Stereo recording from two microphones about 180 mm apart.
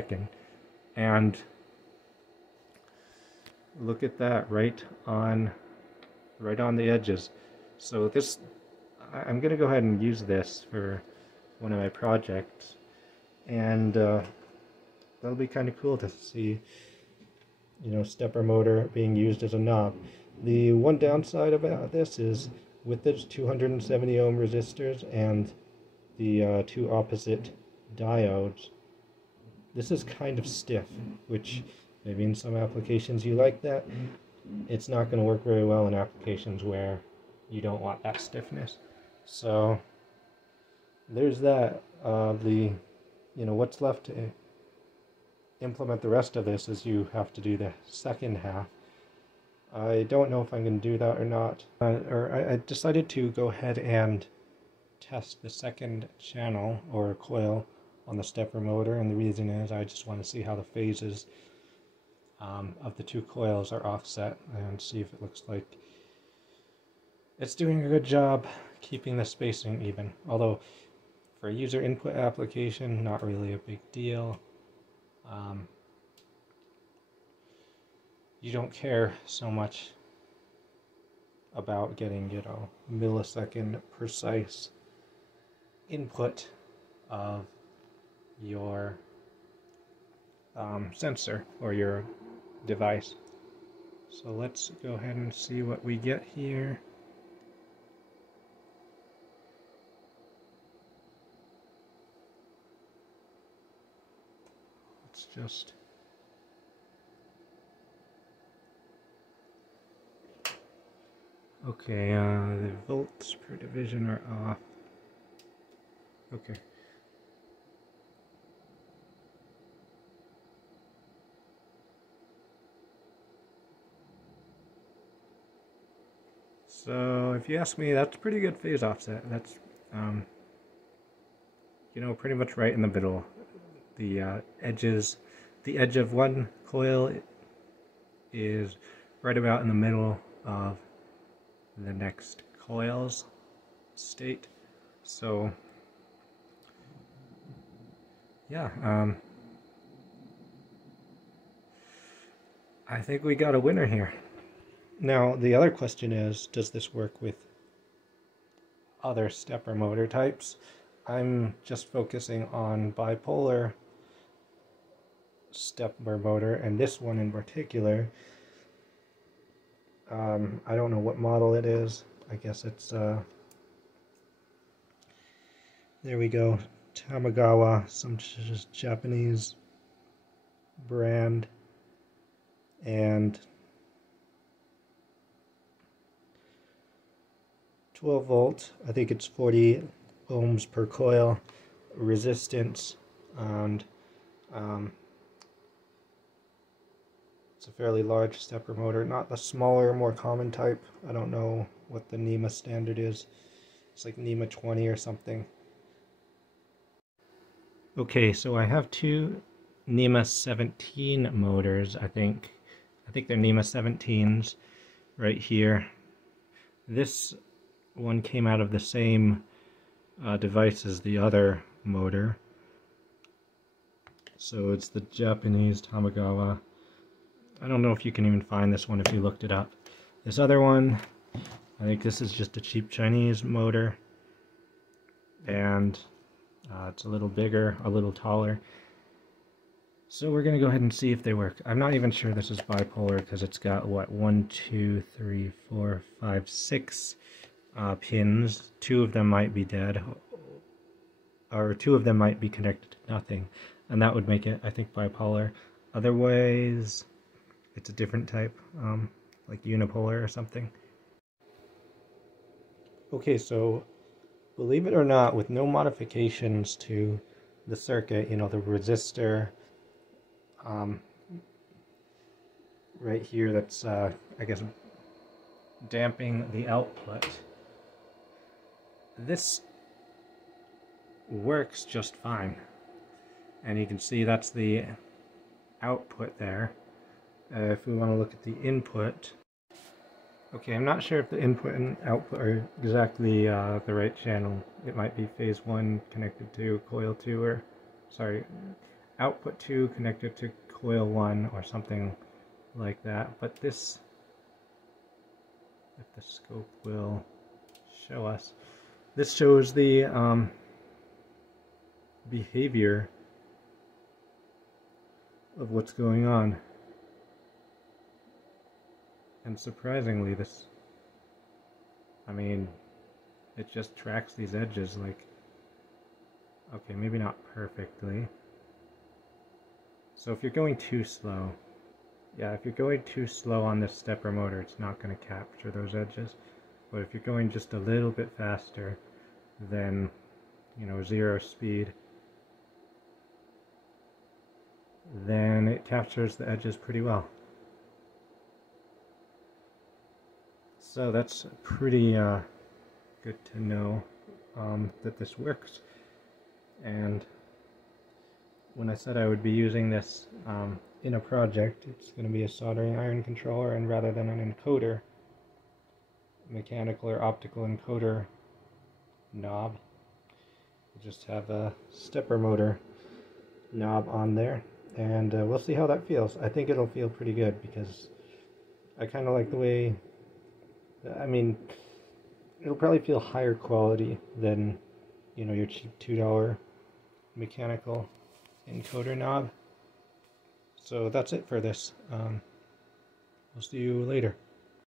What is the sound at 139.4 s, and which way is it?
Speech, 10° left (ahead or behind).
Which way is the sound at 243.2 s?
25° left (ahead or behind).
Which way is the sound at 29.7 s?
5° left (ahead or behind).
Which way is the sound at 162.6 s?
Centre (ahead or behind).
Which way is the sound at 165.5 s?
5° left (ahead or behind).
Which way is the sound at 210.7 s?
25° left (ahead or behind).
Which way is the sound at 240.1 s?
20° left (ahead or behind).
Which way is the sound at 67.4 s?
5° right (ahead or behind).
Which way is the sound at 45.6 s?
Centre (ahead or behind).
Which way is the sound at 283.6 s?
10° left (ahead or behind).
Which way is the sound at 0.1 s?
10° left (ahead or behind).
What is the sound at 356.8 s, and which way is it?
Speech, 20° left (ahead or behind).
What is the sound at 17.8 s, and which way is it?
Speech, centre (ahead or behind).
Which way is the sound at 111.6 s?
25° left (ahead or behind).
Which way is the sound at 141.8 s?
10° left (ahead or behind).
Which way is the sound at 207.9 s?
10° left (ahead or behind).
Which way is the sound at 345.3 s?
15° left (ahead or behind).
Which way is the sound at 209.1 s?
25° left (ahead or behind).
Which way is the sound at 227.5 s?
10° left (ahead or behind).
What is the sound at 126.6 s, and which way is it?
Speech, 10° left (ahead or behind).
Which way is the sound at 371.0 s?
5° left (ahead or behind).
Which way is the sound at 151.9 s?
10° left (ahead or behind).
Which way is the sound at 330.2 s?
15° left (ahead or behind).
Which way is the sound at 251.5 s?
20° left (ahead or behind).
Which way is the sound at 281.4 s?
5° left (ahead or behind).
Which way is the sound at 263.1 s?
Centre (ahead or behind).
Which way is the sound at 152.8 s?
10° left (ahead or behind).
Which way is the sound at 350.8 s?
20° left (ahead or behind).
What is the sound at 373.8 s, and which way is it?
Speech, 5° left (ahead or behind).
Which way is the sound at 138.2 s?
10° left (ahead or behind).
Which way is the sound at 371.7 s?
Centre (ahead or behind).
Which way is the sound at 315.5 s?
20° left (ahead or behind).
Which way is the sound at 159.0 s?
Centre (ahead or behind).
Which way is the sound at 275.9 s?
5° left (ahead or behind).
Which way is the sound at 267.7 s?
10° left (ahead or behind).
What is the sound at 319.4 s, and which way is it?
Speech, 15° left (ahead or behind).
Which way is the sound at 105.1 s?
20° left (ahead or behind).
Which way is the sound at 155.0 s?
5° left (ahead or behind).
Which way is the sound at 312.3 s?
15° left (ahead or behind).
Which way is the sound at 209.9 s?
10° left (ahead or behind).